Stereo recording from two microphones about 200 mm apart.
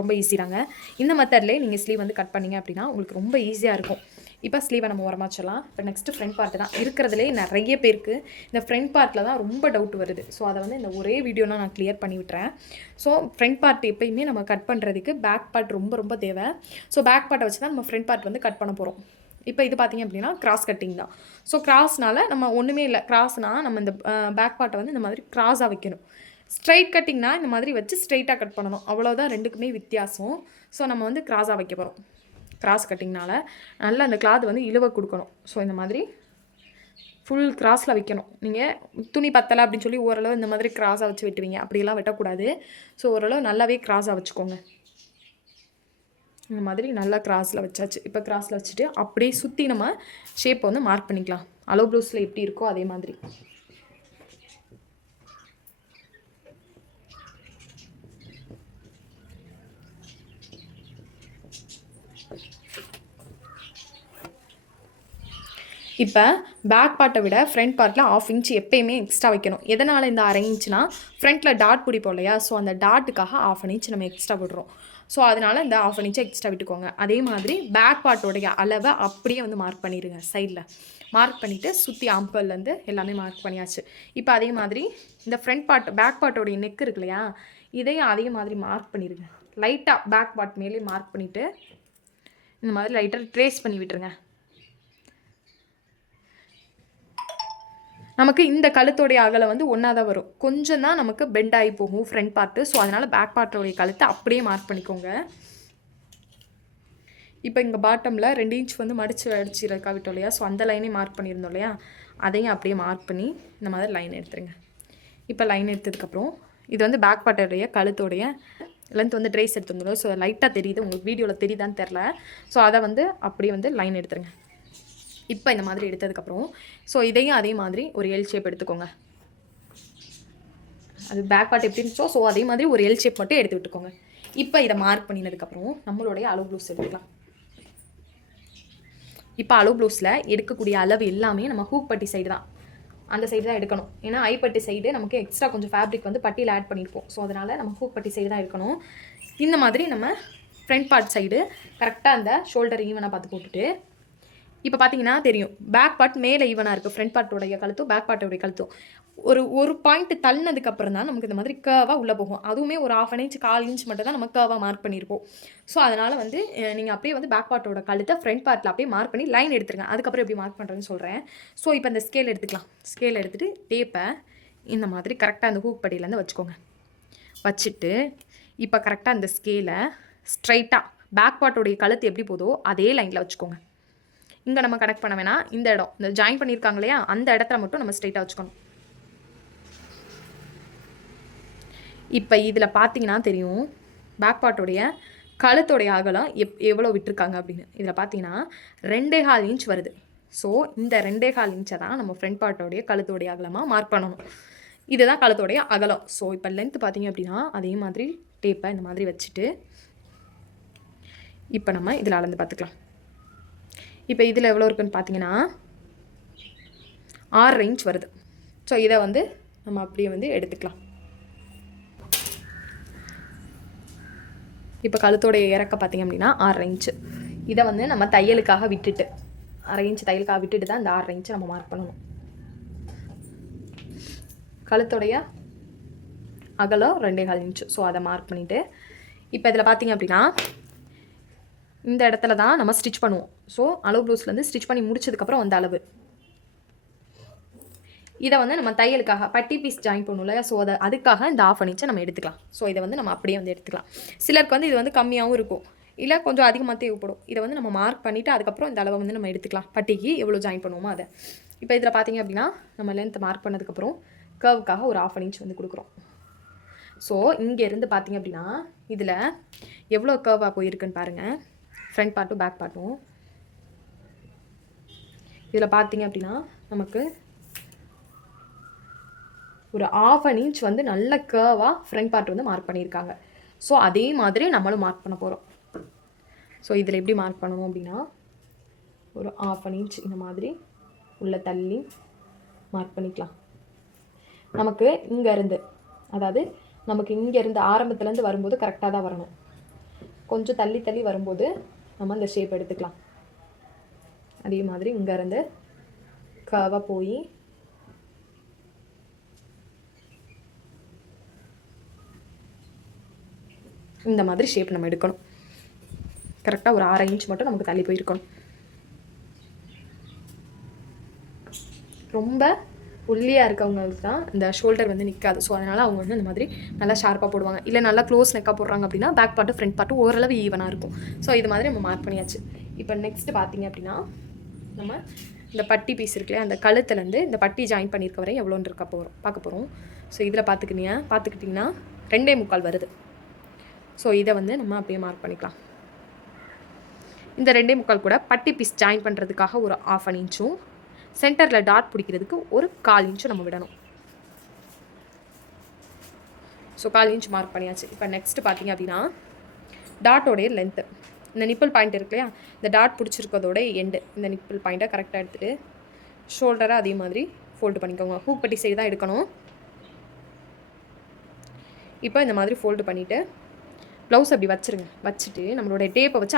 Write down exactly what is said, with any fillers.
ரொம்ப ஈஸி தாங்க. இந்த மெத்தட்லேயே நீங்கள் ஸ்லீவ் வந்து கட் பண்ணிங்க அப்படின்னா உங்களுக்கு ரொம்ப ஈஸியாக இருக்கும். இப்போ ஸ்லீவை நம்ம உரமா வச்சிடலாம். இப்போ நெக்ஸ்ட்டு ஃப்ரண்ட் பார்ட்டு தான் இருக்கிறதுலே நிறைய பேருக்கு இந்த ஃப்ரண்ட் பார்ட்டில் தான் ரொம்ப டவுட் வருது. ஸோ அதை வந்து இந்த ஒரே வீடியோவில் நான் கிளியர் பண்ணி விட்டுறேன். ஸோ ஃப்ரண்ட் பார்ட் எப்பயுமே நம்ம கட் பண்ணுறதுக்கு பேக் பார்ட் ரொம்ப ரொம்ப தேவை. ஸோ பேக் பார்ட்டை வச்சு தான் நம்ம ஃப்ரண்ட் பார்ட் வந்து கட் பண்ண போகிறோம். இப்போ இது பார்த்திங்க அப்படின்னா கிராஸ் கட்டிங் தான். ஸோ கிராஸ்னால் நம்ம ஒன்றுமே இல்லை, கிராஸ்னால் நம்ம இந்த பேக் பார்ட்டை வந்து இந்த மாதிரி கிராஸாக வைக்கணும். ஸ்ட்ரைட் கட்டிங்னால் இந்த மாதிரி வச்சு ஸ்ட்ரைட்டாக கட் பண்ணணும். அவ்வளோதான் ரெண்டுக்குமே வித்தியாசம். ஸோ நம்ம வந்து கிராஸாக வைக்க போகிறோம். கிராஸ் கட்டிங்னால் நல்லா அந்த கிளாத் வந்து இழுவ கொடுக்கணும். ஸோ இந்த மாதிரி ஃபுல் கிராஸில் வைக்கணும். நீங்கள் துணி பத்தலை அப்படின்னு சொல்லி ஓரளவு இந்த மாதிரி கிராஸாக வச்சு வெட்டுவீங்க, அப்படிலாம் வெட்டக்கூடாது. ஸோ ஓரளவு நல்லாவே கிராஸாக வச்சுக்கோங்க. இந்த மாதிரி நல்லா கிராஸில் வச்சாச்சு. இப்போ கிராஸில் வச்சுட்டு அப்படியே சுற்றி நம்ம ஷேப்பை வந்து மார்க் பண்ணிக்கலாம். அலோ ப்ளவுஸில் எப்படி இருக்கோ அதே மாதிரி. இப்போ பேக் பார்ட்டை விட ஃப்ரண்ட் பார்ட்டில் ஆஃப் இன்ச் எப்பயுமே எக்ஸ்ட்ரா வைக்கணும். எதனால் இந்த அரை இன்ச்னா ஃப்ரண்ட்டில் டாட் பிடிப்போம் இல்லையா? ஸோ அந்த டாட்டுக்காக ஆஃப் அன் இன்ச் நம்ம எக்ஸ்ட்ரா விடுறோம். ஸோ அதனால் இந்த ஆஃப் அன் இன்ச்சை எக்ஸ்ட்ரா விட்டுக்கோங்க. அதே மாதிரி பேக் பார்ட்டோடைய அளவை அப்படியே வந்து மார்க் பண்ணிடுங்க. சைடில் மார்க் பண்ணிவிட்டு சுற்றி ஆம்பல்லேருந்து எல்லாமே மார்க் பண்ணியாச்சு. இப்போ அதே மாதிரி இந்த ஃப்ரண்ட் பார்ட் பேக் பார்ட்டோடைய நெக் இருக்கு இல்லையா? இதையும் அதே மாதிரி மார்க் பண்ணிடுங்க. லைட்டாக பேக் பார்ட் மேலே மார்க் பண்ணிவிட்டு இந்த மாதிரி லைட்டாக ட்ரேஸ் பண்ணி விட்டுருங்க. நமக்கு இந்த கழுத்தோடைய அகலை வந்து ஒன்றா தான் வரும். கொஞ்சம் தான் நமக்கு பெண்ட் ஆகி போகும் ஃப்ரண்ட் பார்ட்டு. ஸோ அதனால் பேக் பார்ட்டோடைய கழுத்தை அப்படியே மார்க் பண்ணிக்கோங்க. இப்போ இங்கே பாட்டமில் ரெண்டு இன்ச் வந்து மடித்து அடிச்சிருக்கா விட்டோம் இல்லையா? ஸோ அந்த லைனே மார்க் பண்ணியிருந்தோம் இல்லையா? அதையும் அப்படியே மார்க் பண்ணி இந்த மாதிரி லைன் எடுத்துருங்க. இப்போ லைன் எடுத்ததுக்கப்புறம் இது வந்து பேக் பார்ட்டோடைய கழுத்தோடைய லென்த் வந்து ட்ரேஸ் எடுத்து வந்துடும். ஸோ லைட்டாக தெரியுது, உங்களுக்கு வீடியோவில் தெரியுதான்னு தெரில. ஸோ அதை வந்து அப்படியே வந்து லைன் எடுத்துருங்க. இப்போ இந்த மாதிரி எடுத்ததுக்கப்புறம் ஸோ இதையும் அதே மாதிரி ஒரு எல் ஷேப் எடுத்துக்கோங்க. அது பேக் பார்ட் எப்படி இருந்துச்சோ ஸோ அதே மாதிரி ஒரு எல் ஷேப் மட்டும் எடுத்து விட்டுக்கோங்க. இப்போ இதை மார்க் பண்ணினதுக்கப்புறம் நம்மளுடைய அளவு ப்ளவுஸ் எடுத்துக்கலாம். இப்போ அளவு ப்ளவுஸில் எடுக்கக்கூடிய அளவு எல்லாமே நம்ம ஹூக் பட்டி சைடு தான், அந்த சைடு தான் எடுக்கணும். ஏன்னா ஐப்பட்டி சைடு நமக்கு எக்ஸ்ட்ரா கொஞ்சம் ஃபேப்ரிக் வந்து பட்டியில் ஆட் பண்ணியிருப்போம். ஸோ அதனால் நம்ம ஹூக் பட்டி சைடு தான் எடுக்கணும். இந்த மாதிரி நம்ம ஃப்ரண்ட் பார்ட் சைடு கரெக்டாக அந்த ஷோல்டர் ஈவனாக பார்த்து போட்டுட்டு இப்போ பார்த்தீங்கன்னா தெரியும் பேக் பார்ட் மேலே ஈவனாக இருக்குது. ஃப்ரண்ட் பார்ட்டோடைய கழுத்தும் பேக் பார்ட்டோடைய கழுத்தும் ஒரு ஒரு பாயிண்ட் தள்ளினதுக்கப்புறம் தான் நமக்கு இந்த மாதிரி கர்வாக உள்ளே போகும். அதுவுமே ஒரு of an inch call inch மட்டும் தான் நம்ம கர்வாக மார்க் பண்ணியிருப்போம். ஸோ அதனால் வந்து நீங்கள் அப்படியே வந்து பேக் பார்ட்டோட கழுத்தை ஃப்ரண்ட் பார்ட்டில் அப்படியே மார்க் பண்ணி லைன் எடுத்துருங்க. அதுக்கப்புறம் எப்படி மார்க் பண்ணுறேன்னு சொல்கிறேன். ஸோ இப்போ இந்த ஸ்கேல் எடுத்துக்கலாம். ஸ்கேல் எடுத்துகிட்டு டேப்பை இந்த மாதிரி கரெக்டாக அந்த ஹூக் படியிலேருந்து வச்சுக்கோங்க. வச்சுட்டு இப்போ கரெக்டாக அந்த ஸ்கேலை ஸ்ட்ரைட்டாக பேக் பார்ட்டோடைய கழுத்து எப்படி போதோ அதே லைனில் வச்சுக்கோங்க. இங்கே நம்ம கனெக்ட் பண்ண வேணாம். இந்த இடம் இந்த ஜாயின் பண்ணியிருக்காங்க இல்லையா? அந்த இடத்துல மட்டும் நம்ம ஸ்ட்ரைட்டாக வச்சுக்கணும். இப்போ இதில் பார்த்தீங்கன்னா தெரியும் பேக் பார்ட்டோடைய கழுத்தோடைய அகலம் எப் எவ்வளோ விட்டுருக்காங்க அப்படின்னு. இதில் பார்த்தீங்கன்னா ரெண்டே கால் இன்ச் வருது. ஸோ இந்த ரெண்டே கால் இன்ச்சை தான் நம்ம ஃப்ரண்ட் பார்ட்டோடைய கழுத்தோடைய அகலமாக மார்க் பண்ணணும். இதுதான் கழுத்தோடைய அகலம். ஸோ இப்போ லென்த்து பார்த்தீங்க அப்படின்னா அதே மாதிரி டேப்பை இந்த மாதிரி வச்சுட்டு இப்போ நம்ம இதில் அளந்து பார்த்துக்கலாம். இப்போ இதில் எவ்வளோ இருக்குன்னு பார்த்தீங்கன்னா ஆறு இன்ச் வருது. ஸோ இதை வந்து நம்ம அப்படியே வந்து எடுத்துக்கலாம். இப்போ கழுத்தோடைய இறக்க பார்த்திங்க அப்படின்னா ஆறரை இன்ச்சு. இதை வந்து நம்ம தையலுக்காக விட்டுட்டு அரை இன்ச்சு தையலுக்காக விட்டுட்டு தான் இந்த ஆறரை இன்ச்சு நம்ம மார்க் பண்ணணும். கழுத்தோடைய அகலம் ரெண்டே கால் இன்ச்சு. ஸோ அதை மார்க் பண்ணிவிட்டு இப்போ இதில் பார்த்திங்க அப்படின்னா இந்த இடத்துல தான் நம்ம ஸ்டிச் பண்ணுவோம். ஸோ அளவு ப்ளவுஸ்லேருந்து ஸ்டிச் பண்ணி முடிச்சதுக்கப்புறம் அந்த அளவு இதை வந்து நம்ம தையலுக்காக பட்டி பீஸ் ஜாயின் பண்ணுவோம் இல்லையா. ஸோ அதை அதுக்காக இந்த ஆஃப் இன்ச்சை நம்ம எடுத்துக்கலாம். ஸோ இதை வந்து நம்ம அப்படியே வந்து எடுத்துக்கலாம். சிலருக்கு வந்து இது வந்து கம்மியாகவும் இருக்கும், இல்லை கொஞ்சம் அதிகமாக தேவைப்படும். இதை வந்து நம்ம மார்க் பண்ணிவிட்டு அதுக்கப்புறம் இந்த அளவை வந்து நம்ம எடுத்துக்கலாம். பட்டிக்கு எவ்வளோ ஜாயின் பண்ணுவோமோ அதை. இப்போ இதில் பார்த்திங்க அப்படின்னா நம்ம லென்த்தை மார்க் பண்ணதுக்கப்புறம் கர்வுக்காக ஒரு ஆஃப் இன்ச் வந்து கொடுக்குறோம். ஸோ இங்கேருந்து பார்த்திங்க அப்படின்னா இதில் எவ்வளோ கர்வாக போயிருக்குன்னு பாருங்கள். ஃப்ரண்ட் பார்ட்டும் பேக் பார்ட்டும் இதில் பார்த்திங்க அப்படின்னா நமக்கு ஒரு ஆஃப் அன் இன்ச் வந்து நல்ல கர்வாக ஃப்ரண்ட் பார்ட் வந்து மார்க் பண்ணியிருக்காங்க. ஸோ அதே மாதிரி நம்மளும் மார்க் பண்ண போகிறோம். ஸோ இதில் எப்படி மார்க் பண்ணுவோம் அப்படின்னா ஒரு ஆஃப் அன் இன்ச் இந்த மாதிரி உள்ள தள்ளி மார்க் பண்ணிக்கலாம். நமக்கு இங்கேருந்து அதாவது நமக்கு இங்கேருந்து ஆரம்பத்துலேருந்து வரும்போது கரெக்டாக தான் வரணும். கொஞ்சம் தள்ளி தள்ளி வரும்போது நம்ம இந்த ஷேப் எடுத்துக்கலாம். அதே மாதிரி இங்கேருந்து கர்வாக போய் இந்த மாதிரி ஷேப் நம்ம எடுக்கணும். கரெக்டாக ஒரு ஆறு இன்ச் மட்டும் நமக்கு தள்ளி போயிருக்கணும். ரொம்ப ஒல்லியாக இருக்கவங்களுக்கு தான் இந்த ஷோல்டர் வந்து நிற்காது. ஸோ அதனால் அவங்க வந்து இந்த மாதிரி நல்லா ஷார்ப்பாக போடுவாங்க. இல்லை நல்லா க்ளோஸ் நெக்காக போடுறாங்க அப்படின்னா பேக் பார்ட்டு ஃப்ரண்ட் பார்ட்டு ஓரளவு ஈவனாக இருக்கும். ஸோ இது மாதிரி நம்ம மார்க் பண்ணியாச்சு. இப்போ நெக்ஸ்ட்டு பார்த்திங்க அப்படின்னா நம்ம இந்த பட்டி பீஸ் இருக்குல்லையா, அந்த கழுத்துலேருந்து இந்த பட்டி ஜாயின் பண்ணியிருக்க வரை எவ்வளோன்னு இருக்க போகிறோம் பார்க்க போகிறோம். ஸோ இதில் பார்த்துக்கிட்டீங்க பார்த்துக்கிட்டிங்கன்னா ரெண்டே முக்கால் வருது. ஸோ இதை வந்து நம்ம அப்படியே மார்க் பண்ணிக்கலாம். இந்த ரெண்டே முக்கால் கூட பட்டி பீஸ் ஜாயின் பண்ணுறதுக்காக ஒரு ஆஃப் அன் இன்ச்சும் சென்டரில் டாட் பிடிக்கிறதுக்கு ஒரு கால் இன்ச்சும் நம்ம விடணும். ஸோ கால் இன்ச் மார்க் பண்ணியாச்சு. இப்போ நெக்ஸ்ட்டு பார்த்திங்க அப்படின்னா டாட்டோடைய லென்த்து, இந்த நிப்பிள் பாயிண்ட் இருக்கு இல்லையா, இந்த டாட் பிடிச்சிருக்கிறதோட எண்டு இந்த நிப்பிள் பாயிண்ட்டை கரெக்டாக எடுத்துகிட்டு ஷோல்டரை அதே மாதிரி ஃபோல்டு பண்ணிக்கோங்க. ஹூக் பட்டி சைடு தான் எடுக்கணும். இப்போ இந்த மாதிரி ஃபோல்டு பண்ணிவிட்டு ப்ளவுஸ் அப்படி வச்சுருங்க. வச்சுட்டு நம்மளோட டேப்பை வச்சு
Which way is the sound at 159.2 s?
45° left (ahead or behind).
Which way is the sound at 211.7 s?
60° left (ahead or behind).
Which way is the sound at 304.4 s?
40° left (ahead or behind).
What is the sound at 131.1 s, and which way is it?
Speech, 50° left (ahead or behind).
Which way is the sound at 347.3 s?
60° left (ahead or behind).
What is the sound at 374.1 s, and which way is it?
A woman's voice, 60° left (ahead or behind).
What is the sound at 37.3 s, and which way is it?
Speech, 60° left (ahead or behind).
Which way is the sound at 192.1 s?
60° left (ahead or behind).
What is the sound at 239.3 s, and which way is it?
Speech, 60° left (ahead or behind).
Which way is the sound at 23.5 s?
60° left (ahead or behind).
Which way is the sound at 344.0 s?
50° left (ahead or behind).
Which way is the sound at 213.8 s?
55° left (ahead or behind).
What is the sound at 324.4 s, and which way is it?
A woman's voice, 60° left (ahead or behind).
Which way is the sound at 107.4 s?
50° left (ahead or behind).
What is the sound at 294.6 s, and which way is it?
A woman's voice, 30° left (ahead or behind).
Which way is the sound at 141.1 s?
60° left (ahead or behind).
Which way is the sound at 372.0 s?
50° left (ahead or behind).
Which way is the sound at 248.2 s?
50° left (ahead or behind).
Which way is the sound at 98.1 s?
50° left (ahead or behind).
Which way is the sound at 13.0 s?
50° left (ahead or behind).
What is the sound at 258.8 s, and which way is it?
A woman's voice, 45° left (ahead or behind).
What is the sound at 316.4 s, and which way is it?
A woman's voice, 60° left (ahead or behind).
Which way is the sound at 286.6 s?
60° left (ahead or behind).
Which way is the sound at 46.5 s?
55° left (ahead or behind).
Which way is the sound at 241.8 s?
55° left (ahead or behind).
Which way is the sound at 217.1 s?
60° left (ahead or behind).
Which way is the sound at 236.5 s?
50° left (ahead or behind).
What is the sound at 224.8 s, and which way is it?
A woman's voice, 55° left (ahead or behind).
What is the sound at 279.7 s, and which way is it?
A woman's voice, 35° left (ahead or behind).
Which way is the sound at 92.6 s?
55° left (ahead or behind).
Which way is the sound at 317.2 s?
45° left (ahead or behind).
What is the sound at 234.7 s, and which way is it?
A woman's voice, 45° left (ahead or behind).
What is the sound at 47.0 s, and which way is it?
Speech, 55° left (ahead or behind).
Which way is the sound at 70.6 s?
40° left (ahead or behind).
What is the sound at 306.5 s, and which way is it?
A woman's voice, 35° left (ahead or behind).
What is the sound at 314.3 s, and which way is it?
A woman's voice, 60° left (ahead or behind).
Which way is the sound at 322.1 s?
40° left (ahead or behind).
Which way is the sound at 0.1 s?
60° left (ahead or behind).